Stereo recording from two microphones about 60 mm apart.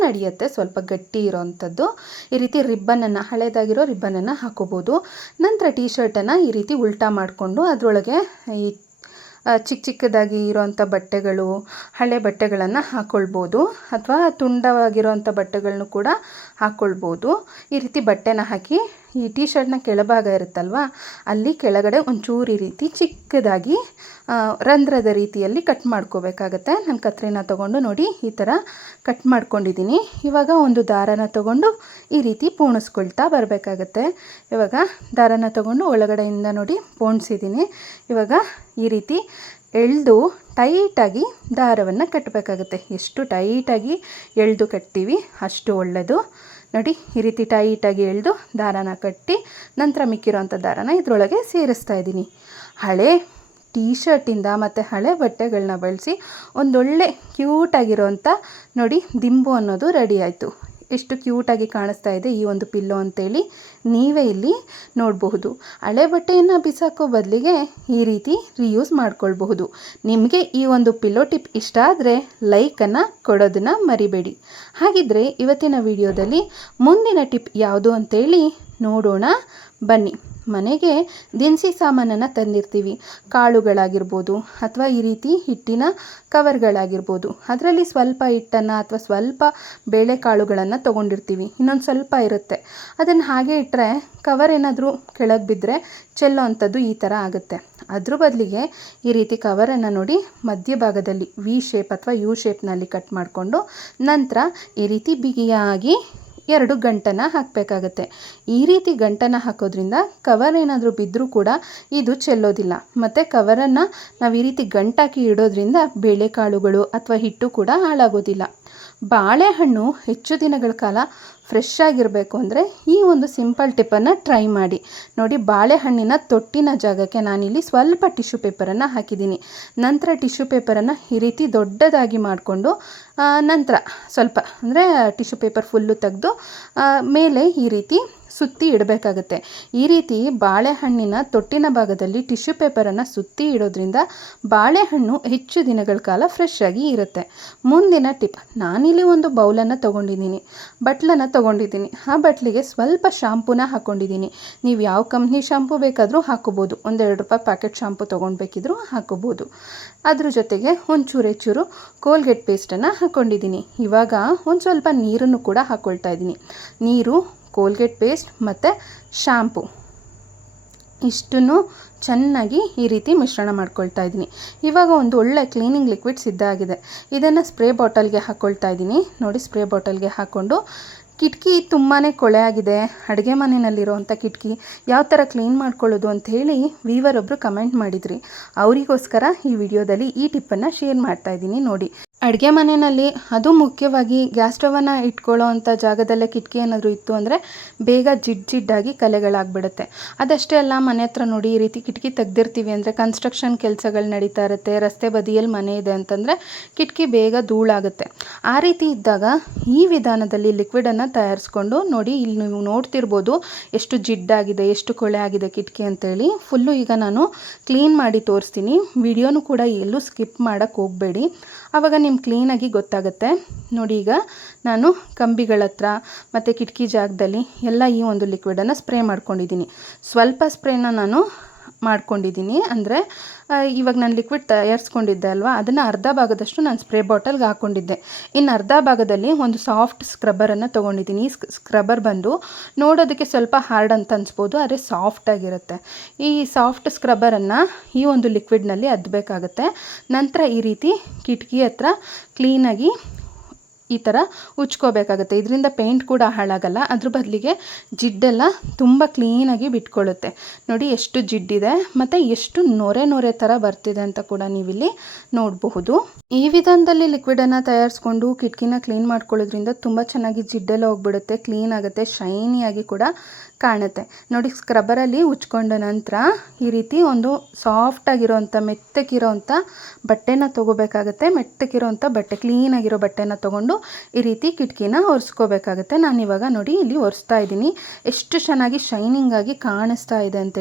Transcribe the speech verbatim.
ನಡೆಯುತ್ತೆ, ಸ್ವಲ್ಪ ಗಟ್ಟಿ ಇರೋವಂಥದ್ದು. ಈ ರೀತಿ ರಿಬ್ಬನನ್ನು, ಹಳೇದಾಗಿರೋ ರಿಬ್ಬನನ್ನು ಹಾಕೋಬೋದು. ನಂತರ ಟೀ ಶರ್ಟನ್ನು ಈ ರೀತಿ ಉಲ್ಟಾ ಮಾಡಿಕೊಂಡು ಅದರೊಳಗೆ ಈ ಚಿಕ್ಕ ಚಿಕ್ಕದಾಗಿ ಇರೋವಂಥ ಬಟ್ಟೆಗಳು, ಹಳೆ ಬಟ್ಟೆಗಳನ್ನು ಹಾಕ್ಕೊಳ್ಬೋದು, ಅಥವಾ ತುಂಡವಾಗಿರೋವಂಥ ಬಟ್ಟೆಗಳನ್ನು ಕೂಡ ಹಾಕ್ಕೊಳ್ಬೋದು. ಈ ರೀತಿ ಬಟ್ಟೆನ ಹಾಕಿ ಈ ಟೀ ಶರ್ಟ್ನ ಕೆಳಭಾಗ ಇರುತ್ತಲ್ವ, ಅಲ್ಲಿ ಕೆಳಗಡೆ ಒಂಚೂರು ಈ ರೀತಿ ಚಿಕ್ಕದಾಗಿ ರಂಧ್ರದ ರೀತಿಯಲ್ಲಿ ಕಟ್ ಮಾಡ್ಕೋಬೇಕಾಗತ್ತೆ. ನಾನು ಕತ್ರಿನ ತೊಗೊಂಡು ನೋಡಿ ಈ ಥರ ಕಟ್ ಮಾಡ್ಕೊಂಡಿದ್ದೀನಿ. ಇವಾಗ ಒಂದು ದಾರನ ತೊಗೊಂಡು ಈ ರೀತಿ ಪೋಣಿಸ್ಕೊಳ್ತಾ ಬರಬೇಕಾಗತ್ತೆ. ಇವಾಗ ದಾರನ ತೊಗೊಂಡು ಒಳಗಡೆಯಿಂದ ನೋಡಿ ಪೋಣಿಸಿದ್ದೀನಿ. ಇವಾಗ ಈ ರೀತಿ ಎಳೆದು ಟೈಟಾಗಿ ದಾರವನ್ನು ಕಟ್ಟಬೇಕಾಗತ್ತೆ. ಎಷ್ಟು ಟೈಟಾಗಿ ಎಳೆದು ಕಟ್ತೀವಿ ಅಷ್ಟು ಒಳ್ಳೆಯದು. ನೋಡಿ ಈ ರೀತಿ ಟೈಟಾಗಿ ಎಳೆದು ದಾರನ ಕಟ್ಟಿ ನಂತರ ಮಿಕ್ಕಿರೋಂಥ ದಾರನ ಇದರೊಳಗೆ ಸೇರಿಸ್ತಾ ಇದ್ದೀನಿ. ಹಳೆ ಟೀ ಶರ್ಟಿಂದ ಮತ್ತು ಹಳೆ ಬಟ್ಟೆಗಳನ್ನ ಬಳಸಿ ಒಂದೊಳ್ಳೆ ಕ್ಯೂಟಾಗಿರೋಂಥ ನೋಡಿ ದಿಂಬು ಅನ್ನೋದು ರೆಡಿ ಆಯಿತು. ಎಷ್ಟು ಕ್ಯೂಟಾಗಿ ಕಾಣಿಸ್ತಾ ಇದೆ ಈ ಒಂದು ಪಿಲ್ಲೋ ಅಂತೇಳಿ ನೀವೇ ಇಲ್ಲಿ ನೋಡಬಹುದು. ಹಳೆ ಬಟ್ಟೆಯನ್ನು ಬಿಸಾಕೋ ಬದಲಿಗೆ ಈ ರೀತಿ ರಿಯೂಸ್ ಮಾಡ್ಕೊಳ್ಬಹುದು. ನಿಮಗೆ ಈ ಒಂದು ಪಿಲ್ಲೋ ಟಿಪ್ ಇಷ್ಟ ಆದರೆ ಲೈಕನ್ನು ಕೊಡೋದನ್ನು ಮರಿಬೇಡಿ. ಹಾಗಿದ್ದರೆ ಇವತ್ತಿನ ವಿಡಿಯೋದಲ್ಲಿ ಮುಂದಿನ ಟಿಪ್ ಯಾವುದು ಅಂತೇಳಿ ನೋಡೋಣ ಬನ್ನಿ. ಮನೆಗೆ ದಿನಸಿ ಸಾಮಾನನ್ನು ತಂದಿರ್ತೀವಿ, ಕಾಳುಗಳಾಗಿರ್ಬೋದು ಅಥವಾ ಈ ರೀತಿ ಹಿಟ್ಟಿನ ಕವರ್ಗಳಾಗಿರ್ಬೋದು. ಅದರಲ್ಲಿ ಸ್ವಲ್ಪ ಹಿಟ್ಟನ್ನು ಅಥವಾ ಸ್ವಲ್ಪ ಬೇಳೆಕಾಳುಗಳನ್ನು ತೊಗೊಂಡಿರ್ತೀವಿ, ಇನ್ನೊಂದು ಸ್ವಲ್ಪ ಇರುತ್ತೆ. ಅದನ್ನು ಹಾಗೆ ಇಟ್ಟರೆ ಕವರ್ ಏನಾದರೂ ಕೆಳಗೆ ಬಿದ್ದರೆ ಚೆಲ್ಲೋ ಅಂಥದ್ದು ಈ ಥರ ಆಗುತ್ತೆ. ಅದ್ರ ಬದಲಿಗೆ ಈ ರೀತಿ ಕವರನ್ನು ನೋಡಿ ಮಧ್ಯಭಾಗದಲ್ಲಿ ವಿ ಶೇಪ್ ಅಥವಾ ಯು ಶೇಪ್ನಲ್ಲಿ ಕಟ್ ಮಾಡಿಕೊಂಡು ನಂತರ ಈ ರೀತಿ ಬಿಗಿಯಾಗಿ ಎರಡು ಗಂಟನ್ನು ಹಾಕಬೇಕಾಗತ್ತೆ. ಈ ರೀತಿ ಗಂಟನ್ನು ಹಾಕೋದ್ರಿಂದ ಕವರ್ ಏನಾದರೂ ಬಿದ್ದರೂ ಕೂಡ ಇದು ಚೆಲ್ಲೋದಿಲ್ಲ. ಮತ್ತು ಕವರನ್ನು ನಾವು ಈ ರೀತಿ ಗಂಟಾಕಿ ಇಡೋದ್ರಿಂದ ಬೇಳೆಕಾಳುಗಳು ಅಥವಾ ಹಿಟ್ಟು ಕೂಡ ಹಾಳಾಗೋದಿಲ್ಲ. ಬಾಳೆಹಣ್ಣು ಹೆಚ್ಚು ದಿನಗಳ ಕಾಲ ಫ್ರೆಶ್ ಆಗಿರಬೇಕು ಅಂದರೆ ಈ ಒಂದು ಸಿಂಪಲ್ ಟಿಪ್ಪನ್ನು ಟ್ರೈ ಮಾಡಿ ನೋಡಿ. ಬಾಳೆಹಣ್ಣಿನ ತೊಟ್ಟಿನ ಜಾಗಕ್ಕೆ ನಾನಿಲ್ಲಿ ಸ್ವಲ್ಪ ಟಿಶ್ಯೂ ಪೇಪರನ್ನು ಹಾಕಿದ್ದೀನಿ. ನಂತರ ಟಿಶ್ಯೂ ಪೇಪರನ್ನು ಈ ರೀತಿ ದೊಡ್ಡದಾಗಿ ಮಾಡಿಕೊಂಡು ನಂತರ ಸ್ವಲ್ಪ ಅಂದರೆ ಟಿಶ್ಯೂ ಪೇಪರ್ ಫುಲ್ಲು ತೆಗೆದು ಮೇಲೆ ಈ ರೀತಿ ಸುತ್ತಿ ಇಡಬೇಕಾಗತ್ತೆ. ಈ ರೀತಿ ಬಾಳೆಹಣ್ಣಿನ ತೊಟ್ಟಿನ ಭಾಗದಲ್ಲಿ ಟಿಶ್ಯೂ ಪೇಪರನ್ನು ಸುತ್ತಿ ಇಡೋದ್ರಿಂದ ಬಾಳೆಹಣ್ಣು ಹೆಚ್ಚು ದಿನಗಳ ಕಾಲ ಫ್ರೆಶ್ ಆಗಿ ಇರುತ್ತೆ. ಮುಂದಿನ ಟಿಪ್, ನಾನಿಲ್ಲಿ ಒಂದು ಬೌಲನ್ನು ತೊಗೊಂಡಿದ್ದೀನಿ, ಬಟ್ಲನ್ನು ತೊಗೊಂಡಿದ್ದೀನಿ. ಆ ಬಟ್ಲಿಗೆ ಸ್ವಲ್ಪ ಶಾಂಪೂನ ಹಾಕ್ಕೊಂಡಿದ್ದೀನಿ. ನೀವು ಯಾವ ಕಂಪ್ನಿ ಶಾಂಪೂ ಬೇಕಾದರೂ ಹಾಕೋಬೋದು. ಒಂದೆರಡು ರೂಪಾಯಿ ಪ್ಯಾಕೆಟ್ ಶಾಂಪೂ ತೊಗೊಳ್ಬೇಕಿದ್ರೂ ಹಾಕೋಬೋದು. ಅದ್ರ ಜೊತೆಗೆ ಒಂಚೂರು ಹೆಚ್ಚೂರು ಕೋಲ್ಗೇಟ್ ಪೇಸ್ಟನ್ನು ಹಾಕ್ಕೊಂಡಿದ್ದೀನಿ. ಇವಾಗ ಒಂದು ಸ್ವಲ್ಪ ನೀರನ್ನು ಕೂಡ ಹಾಕ್ಕೊಳ್ತಾ ಇದ್ದೀನಿ. ನೀರು, ಕೋಲ್ಗೇಟ್ ಪೇಸ್ಟ್ ಮತ್ತು ಶಾಂಪೂ ಇಷ್ಟನ್ನು ಚೆನ್ನಾಗಿ ಈ ರೀತಿ ಮಿಶ್ರಣ ಮಾಡ್ಕೊಳ್ತಾ ಇದ್ದೀನಿ. ಇವಾಗ ಒಂದು ಒಳ್ಳೆ ಕ್ಲೀನಿಂಗ್ ಲಿಕ್ವಿಡ್ ಸಿದ್ಧ ಆಗಿದೆ. ಇದನ್ನು ಸ್ಪ್ರೇ ಬಾಟಲ್ಗೆ ಹಾಕ್ಕೊಳ್ತಾ ಇದ್ದೀನಿ. ನೋಡಿ ಸ್ಪ್ರೇ ಬಾಟಲ್ಗೆ ಹಾಕ್ಕೊಂಡು ಕಿಟಕಿ ತುಂಬಾ ಕೊಳೆ ಆಗಿದೆ, ಅಡುಗೆ ಮನೆಯಲ್ಲಿರೋವಂಥ ಕಿಟಕಿ ಯಾವ ಥರ ಕ್ಲೀನ್ ಮಾಡ್ಕೊಳ್ಳೋದು ಅಂತ ಹೇಳಿ ವೀವರ್ ಒಬ್ಬರು ಕಮೆಂಟ್ ಮಾಡಿದ್ರಿ. ಅವರಿಗೋಸ್ಕರ ಈ ವಿಡಿಯೋದಲ್ಲಿ ಈ ಟಿಪ್ಪನ್ನು ಶೇರ್ ಮಾಡ್ತಾ ಇದ್ದೀನಿ ನೋಡಿ. ಅಡುಗೆ ಮನೆಯಲ್ಲಿ ಅದು ಮುಖ್ಯವಾಗಿ ಗ್ಯಾಸ್ ಸ್ಟವನ್ನು ಇಟ್ಕೊಳ್ಳೋ ಅಂಥ ಜಾಗದಲ್ಲೇ ಕಿಟಕಿ ಏನಾದರೂ ಇತ್ತು ಅಂದರೆ ಬೇಗ ಜಿಡ್ ಜಿಡ್ಡಾಗಿ ಕಲೆಗಳಾಗ್ಬಿಡುತ್ತೆ. ಅದಷ್ಟೇ ಅಲ್ಲ, ಮನೆ ಹತ್ರ ನೋಡಿ ಈ ರೀತಿ ಕಿಟಕಿ ತೆಗ್ದಿರ್ತೀವಿ ಅಂದರೆ ಕನ್ಸ್ಟ್ರಕ್ಷನ್ ಕೆಲಸಗಳು ನಡೀತಾ ಇರುತ್ತೆ, ರಸ್ತೆ ಬದಿಯಲ್ಲಿ ಮನೆ ಇದೆ ಅಂತಂದರೆ ಕಿಟಕಿ ಬೇಗ ಧೂಳಾಗುತ್ತೆ. ಆ ರೀತಿ ಇದ್ದಾಗ ಈ ವಿಧಾನದಲ್ಲಿ ಲಿಕ್ವಿಡನ್ನು ತಯಾರಿಸ್ಕೊಂಡು ನೋಡಿ, ಇಲ್ಲಿ ನೀವು ನೋಡ್ತಿರ್ಬೋದು ಎಷ್ಟು ಜಿಡ್ಡಾಗಿದೆ, ಎಷ್ಟು ಕೊಳೆ ಆಗಿದೆ ಕಿಟಕಿ ಅಂತೇಳಿ. ಫುಲ್ಲು ಈಗ ನಾನು ಕ್ಲೀನ್ ಮಾಡಿ ತೋರಿಸ್ತೀನಿ. ವಿಡಿಯೋನು ಕೂಡ ಎಲ್ಲೂ ಸ್ಕಿಪ್ ಮಾಡೋಕ್ಕೆ ಹೋಗಬೇಡಿ, ಆವಾಗ ನಿಮ್ಗೆ ಕ್ಲೀನಾಗಿ ಗೊತ್ತಾಗುತ್ತೆ ನೋಡಿ. ಈಗ ನಾನು ಕಂಬಿಗಳ ಹತ್ರ ಮತ್ತು ಕಿಟಕಿ ಜಾಗದಲ್ಲಿ ಎಲ್ಲ ಈ ಒಂದು ಲಿಕ್ವಿಡನ್ನು ಸ್ಪ್ರೇ ಮಾಡ್ಕೊಂಡಿದ್ದೀನಿ. ಸ್ವಲ್ಪ ಸ್ಪ್ರೇನ ನಾನು ಮಾಡ್ಕೊಂಡಿದ್ದೀನಿ ಅಂದರೆ ಇವಾಗ ನಾನು ಲಿಕ್ವಿಡ್ ತಯಾರಿಸ್ಕೊಂಡಿದ್ದೆ ಅಲ್ವಾ, ಅದನ್ನು ಅರ್ಧ ಭಾಗದಷ್ಟು ನಾನು ಸ್ಪ್ರೇ ಬಾಟಲ್ಗೆ ಹಾಕ್ಕೊಂಡಿದ್ದೆ. ಇನ್ನು ಅರ್ಧ ಭಾಗದಲ್ಲಿ ಒಂದು ಸಾಫ್ಟ್ ಸ್ಕ್ರಬ್ಬರನ್ನು ತೊಗೊಂಡಿದ್ದೀನಿ. ಈ ಸ್ಕ್ರಬ್ಬರ್ ಬಂದು ನೋಡೋದಕ್ಕೆ ಸ್ವಲ್ಪ ಹಾರ್ಡ್ ಅಂತ ಅನಿಸ್ಬೋದು, ಆದರೆ ಸಾಫ್ಟಾಗಿರುತ್ತೆ. ಈ ಸಾಫ್ಟ್ ಸ್ಕ್ರಬ್ಬರನ್ನು ಈ ಒಂದು ಲಿಕ್ವಿಡ್ನಲ್ಲಿ ಅದ್ದಬೇಕಾಗತ್ತೆ. ನಂತರ ಈ ರೀತಿ ಕಿಟಕಿ ಹತ್ರ ಕ್ಲೀನಾಗಿ ಈ ಥರ ಉಚ್ಕೋಬೇಕಾಗುತ್ತೆ. ಇದರಿಂದ ಪೇಂಟ್ ಕೂಡ ಹಾಳಾಗಲ್ಲ, ಅದ್ರ ಬದಲಿಗೆ ಜಿಡ್ಡೆಲ್ಲ ತುಂಬ ಕ್ಲೀನಾಗಿ ಬಿಟ್ಕೊಳ್ಳುತ್ತೆ. ನೋಡಿ ಎಷ್ಟು ಜಿಡ್ಡಿದೆ ಮತ್ತು ಎಷ್ಟು ನೊರೆ ನೊರೆ ಥರ ಬರ್ತಿದೆ ಅಂತ ಕೂಡ ನೀವಿಲ್ಲಿ ನೋಡಬಹುದು. ಈ ವಿಧಾನದಲ್ಲಿ ಲಿಕ್ವಿಡನ್ನು ತಯಾರಿಸ್ಕೊಂಡು ಕಿಟಕಿನ ಕ್ಲೀನ್ ಮಾಡ್ಕೊಳ್ಳೋದ್ರಿಂದ ತುಂಬ ಚೆನ್ನಾಗಿ ಜಿಡ್ಡೆಲ್ಲ ಹೋಗ್ಬಿಡುತ್ತೆ, ಕ್ಲೀನ್ ಆಗುತ್ತೆ, ಶೈನಿಯಾಗಿ ಕೂಡ ಕಾಣುತ್ತೆ. ನೋಡಿ ಸ್ಕ್ರಬ್ಬರಲ್ಲಿ ಉಚ್ಕೊಂಡ ನಂತರ ಈ ರೀತಿ ಒಂದು ಸಾಫ್ಟಾಗಿರೋವಂಥ ಮೆತ್ತಗಿರೋವಂಥ ಬಟ್ಟೆನ ತೊಗೋಬೇಕಾಗತ್ತೆ. ಮೆತ್ತಗಿರೋವಂಥ ಬಟ್ಟೆ, ಕ್ಲೀನಾಗಿರೋ ಬಟ್ಟೆನ ತೊಗೊಂಡು ಈ ರೀತಿ ಕಿಟಕಿನ ಒರೆಸ್ಕೋಬೇಕಾಗತ್ತೆ. ನಾನಿವಾಗ ನೋಡಿ ಇಲ್ಲಿ ಒರೆಸ್ತಾ ಇದ್ದೀನಿ. ಎಷ್ಟು ಚೆನ್ನಾಗಿ ಶೈನಿಂಗ್ ಆಗಿ ಕಾಣಿಸ್ತಾ ಇದೆ ಅಂತ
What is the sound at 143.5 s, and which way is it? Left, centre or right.
Speech, right.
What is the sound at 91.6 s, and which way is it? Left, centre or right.
A woman's voice, right.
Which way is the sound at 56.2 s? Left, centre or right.
Right.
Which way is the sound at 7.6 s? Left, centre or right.
Right.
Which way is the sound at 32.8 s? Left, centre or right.
Right.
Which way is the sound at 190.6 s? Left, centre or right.
Right.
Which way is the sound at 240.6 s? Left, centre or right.
Right.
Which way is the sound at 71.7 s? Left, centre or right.
Right.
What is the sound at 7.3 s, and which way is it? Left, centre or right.
Speech, right.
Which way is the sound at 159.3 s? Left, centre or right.
Right.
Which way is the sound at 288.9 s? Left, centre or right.
Right.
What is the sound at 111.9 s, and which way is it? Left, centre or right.
A woman's voice, right.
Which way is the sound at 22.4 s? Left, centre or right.
Right.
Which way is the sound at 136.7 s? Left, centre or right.
Right.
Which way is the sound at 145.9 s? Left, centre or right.
Right.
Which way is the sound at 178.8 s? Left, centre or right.
Right.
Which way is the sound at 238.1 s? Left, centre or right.
Right.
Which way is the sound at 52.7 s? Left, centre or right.
Right.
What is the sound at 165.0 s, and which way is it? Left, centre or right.
A woman's voice, right.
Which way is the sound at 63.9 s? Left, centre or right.
Right.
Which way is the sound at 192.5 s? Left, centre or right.
Right.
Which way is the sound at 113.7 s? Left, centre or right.
Right.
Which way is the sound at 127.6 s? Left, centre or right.
Right.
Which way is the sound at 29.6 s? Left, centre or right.
Right.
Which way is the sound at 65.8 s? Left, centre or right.
Right.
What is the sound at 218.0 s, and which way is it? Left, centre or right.
Speech, right.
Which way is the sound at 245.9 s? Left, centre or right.
Right.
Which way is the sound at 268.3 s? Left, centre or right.
Right.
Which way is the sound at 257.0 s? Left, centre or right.
Centre.